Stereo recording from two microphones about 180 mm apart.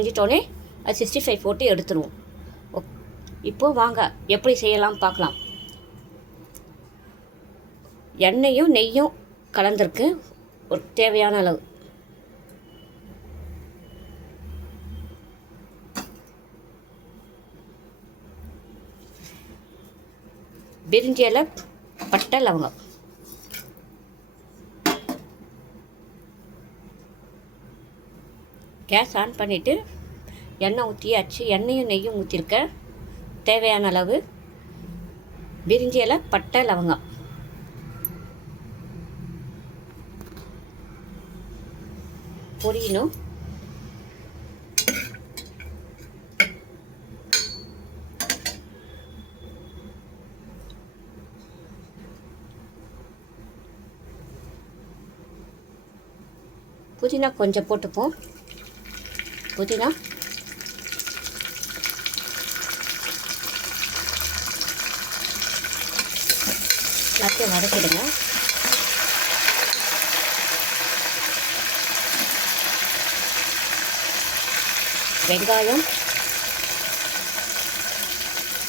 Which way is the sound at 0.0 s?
20° right (ahead or behind).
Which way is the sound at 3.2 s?
20° right (ahead or behind).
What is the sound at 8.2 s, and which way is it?
A woman's voice, 25° right (ahead or behind).